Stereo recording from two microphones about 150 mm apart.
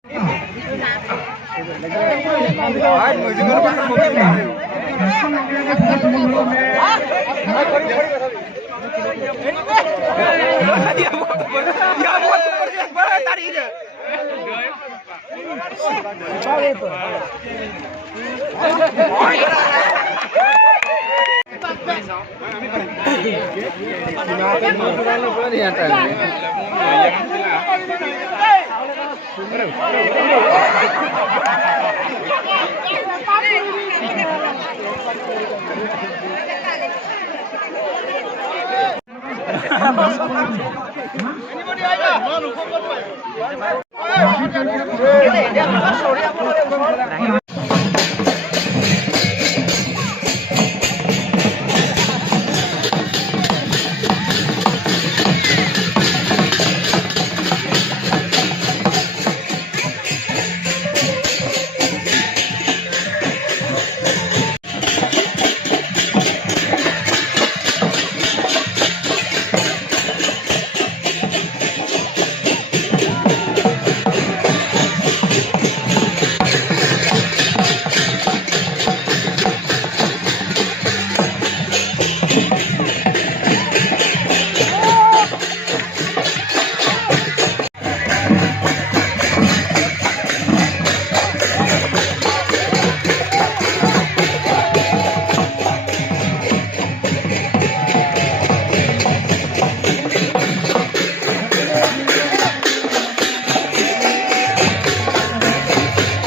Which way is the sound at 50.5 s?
40° right (ahead or behind).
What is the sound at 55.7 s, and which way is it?
Music, centre (ahead or behind).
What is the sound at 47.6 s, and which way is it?
Music, 5° left (ahead or behind).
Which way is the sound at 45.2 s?
Centre (ahead or behind).